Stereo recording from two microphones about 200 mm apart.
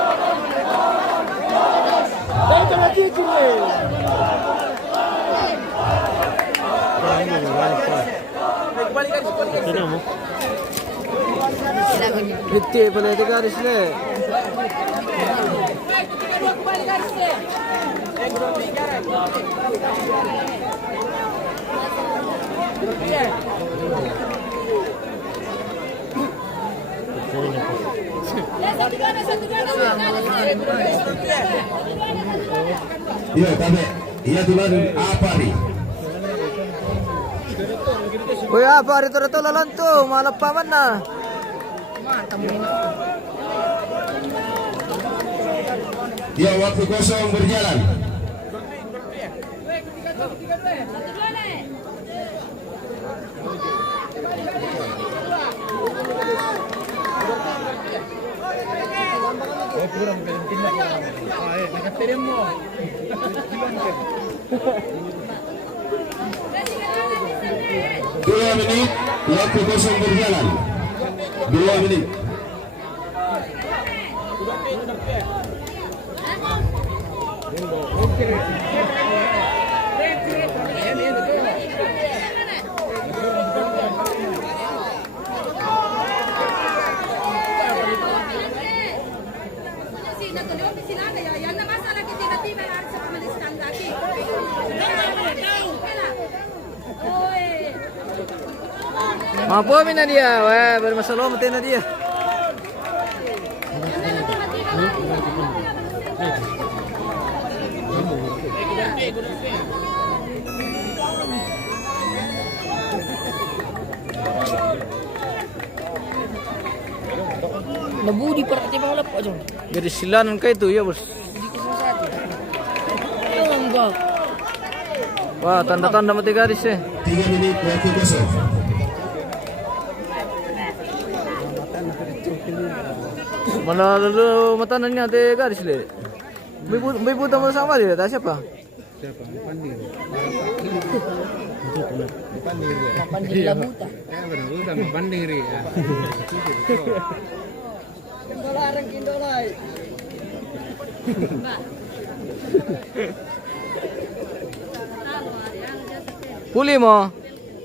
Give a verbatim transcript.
Bitti boleh dengar sini. Iya, tapi iya tulan apa nih? Woi apa hari itu lalan tuh malah paman nah. Ya waktu kosong berjalan. Dua menit waktu kosong berjalan. Dua menit. Mampu mina dia, wah bermasalah mati na dia. Lebu di perhati bang lepas aja. Jadi silan kayak itu ya bos. Wah tanda-tanda mati garis ya. Tiga menit waktu kosong. Mana lalu matanannya ada garis le. Ibu ibu tamu sama dia, tak siapa? Siapa? Pandir. Pandir. Pandir labuta. Ya benar, bukan pandir ya. Dolar ranking dolar. Puli mo.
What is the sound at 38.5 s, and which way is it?
Speech, 15° right (ahead or behind).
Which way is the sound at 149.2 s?
30° left (ahead or behind).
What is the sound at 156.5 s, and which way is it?
Speech, centre (ahead or behind).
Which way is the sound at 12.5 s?
20° right (ahead or behind).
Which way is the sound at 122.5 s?
30° right (ahead or behind).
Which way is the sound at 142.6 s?
45° right (ahead or behind).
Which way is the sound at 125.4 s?
10° right (ahead or behind).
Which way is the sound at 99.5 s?
10° right (ahead or behind).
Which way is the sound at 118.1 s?
30° right (ahead or behind).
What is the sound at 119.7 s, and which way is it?
A man's voice, centre (ahead or behind).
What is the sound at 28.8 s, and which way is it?
Speech, 30° left (ahead or behind).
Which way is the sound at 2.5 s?
25° right (ahead or behind).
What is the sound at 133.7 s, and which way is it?
Speech, 5° right (ahead or behind).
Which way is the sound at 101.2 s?
15° right (ahead or behind).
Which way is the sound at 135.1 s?
10° right (ahead or behind).